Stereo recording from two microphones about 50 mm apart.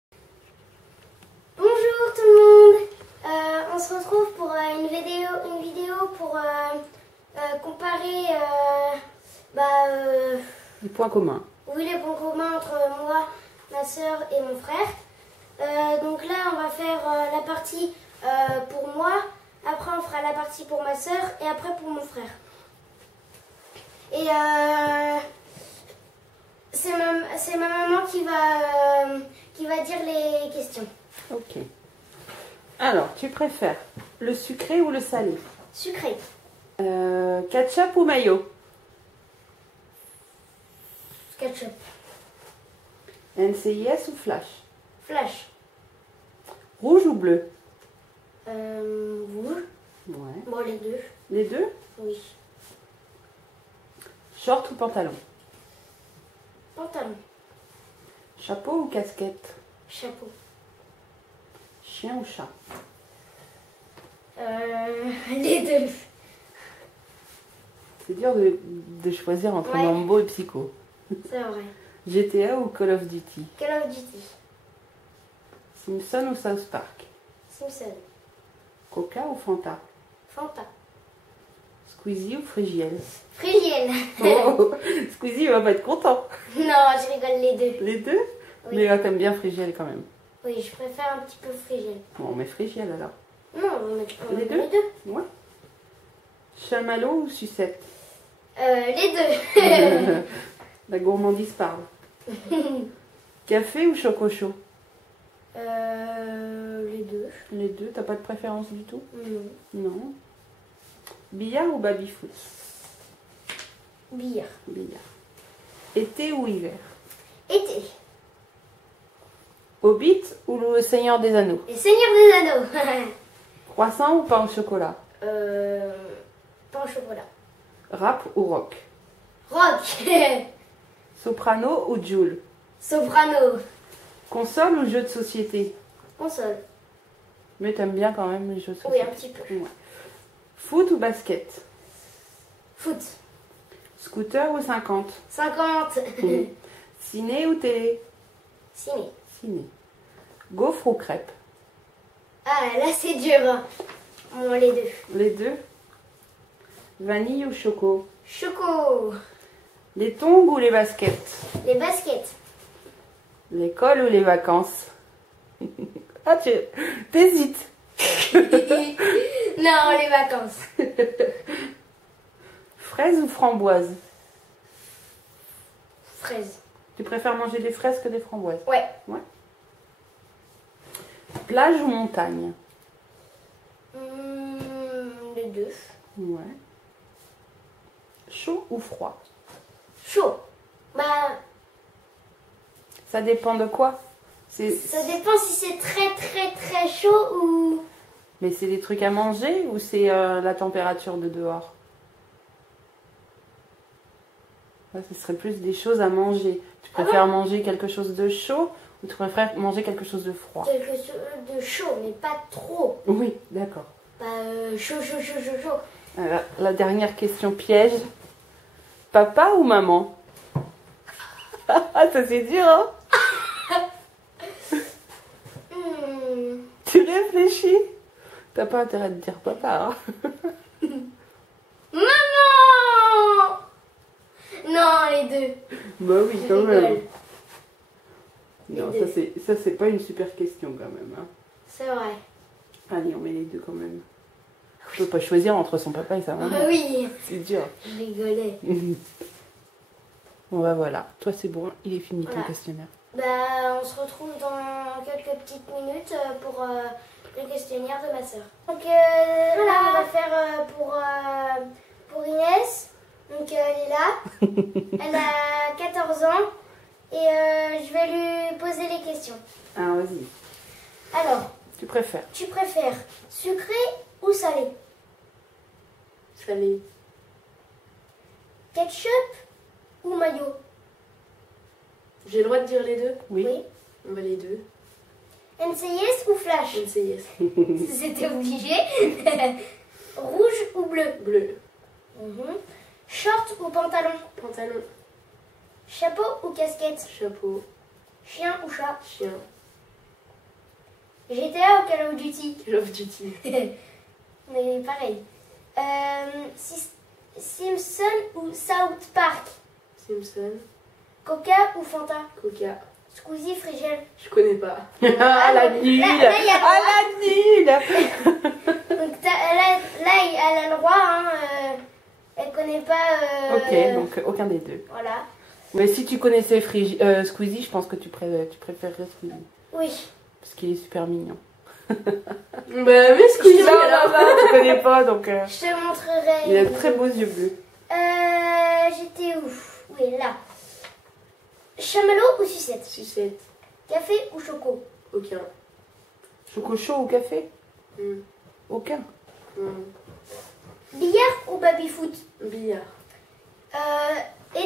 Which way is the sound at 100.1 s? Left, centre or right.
Right.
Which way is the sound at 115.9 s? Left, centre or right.
Right.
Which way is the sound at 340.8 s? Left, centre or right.
Centre.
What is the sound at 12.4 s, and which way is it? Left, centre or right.
A child's voice, centre.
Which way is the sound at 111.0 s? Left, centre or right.
Right.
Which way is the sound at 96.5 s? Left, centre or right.
Right.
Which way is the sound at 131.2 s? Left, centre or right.
Right.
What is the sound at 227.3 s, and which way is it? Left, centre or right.
Speech, right.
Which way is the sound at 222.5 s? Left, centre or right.
Right.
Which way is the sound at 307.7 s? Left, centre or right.
Centre.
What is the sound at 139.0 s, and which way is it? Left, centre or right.
Speech, centre.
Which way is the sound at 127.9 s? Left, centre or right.
Right.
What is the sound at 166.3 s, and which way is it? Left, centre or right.
A woman's voice, right.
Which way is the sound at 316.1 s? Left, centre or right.
Centre.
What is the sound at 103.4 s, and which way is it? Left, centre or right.
Speech, right.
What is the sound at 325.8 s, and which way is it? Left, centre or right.
Speech, right.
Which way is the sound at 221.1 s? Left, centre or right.
Right.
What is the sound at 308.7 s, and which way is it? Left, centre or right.
Child singing, centre.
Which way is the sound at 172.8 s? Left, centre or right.
Right.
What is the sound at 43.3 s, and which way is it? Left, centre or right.
Speech, right.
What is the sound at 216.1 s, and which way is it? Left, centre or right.
Speech, right.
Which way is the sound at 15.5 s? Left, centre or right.
Centre.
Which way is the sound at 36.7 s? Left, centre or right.
Right.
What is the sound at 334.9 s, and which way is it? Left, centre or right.
Speech, right.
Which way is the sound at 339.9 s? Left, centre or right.
Left.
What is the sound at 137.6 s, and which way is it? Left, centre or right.
Speech, right.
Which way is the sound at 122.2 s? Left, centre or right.
Centre.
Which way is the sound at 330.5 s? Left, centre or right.
Right.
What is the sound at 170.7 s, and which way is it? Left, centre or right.
Speech, right.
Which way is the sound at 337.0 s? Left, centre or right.
Right.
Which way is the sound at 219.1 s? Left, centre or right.
Right.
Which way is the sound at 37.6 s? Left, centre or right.
Right.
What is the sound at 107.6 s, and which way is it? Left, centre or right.
Speech, right.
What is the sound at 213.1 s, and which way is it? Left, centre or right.
Speech, right.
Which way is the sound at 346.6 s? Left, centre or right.
Right.